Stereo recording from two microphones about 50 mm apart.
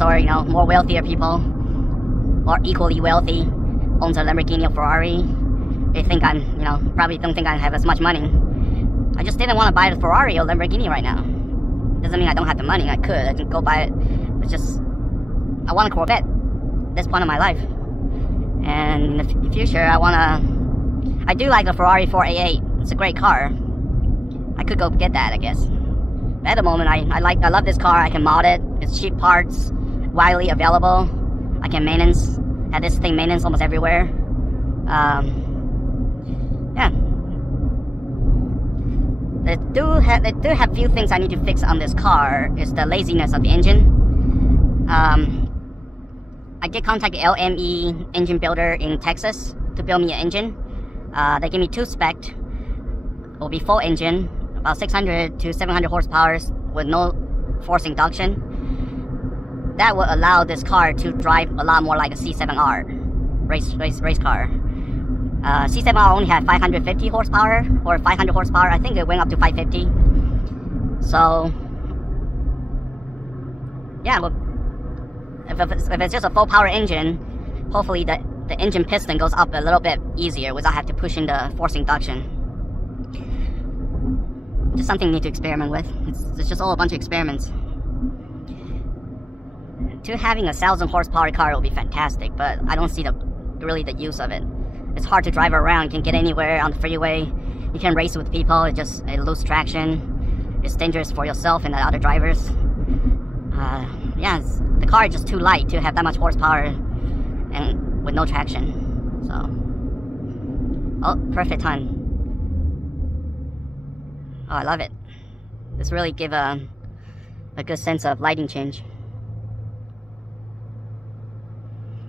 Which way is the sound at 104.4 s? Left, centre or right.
Centre.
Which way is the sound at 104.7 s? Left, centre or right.
Centre.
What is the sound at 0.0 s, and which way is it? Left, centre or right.
A woman's voice, right.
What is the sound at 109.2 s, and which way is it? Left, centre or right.
Vehicle, right.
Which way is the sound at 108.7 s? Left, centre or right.
Centre.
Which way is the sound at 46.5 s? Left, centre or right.
Right.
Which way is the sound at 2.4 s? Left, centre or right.
Right.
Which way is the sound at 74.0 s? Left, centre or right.
Centre.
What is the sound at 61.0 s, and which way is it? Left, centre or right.
Speech, centre.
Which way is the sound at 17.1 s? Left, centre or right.
Centre.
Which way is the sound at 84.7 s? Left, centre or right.
Centre.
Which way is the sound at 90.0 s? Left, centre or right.
Centre.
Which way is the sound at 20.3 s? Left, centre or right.
Centre.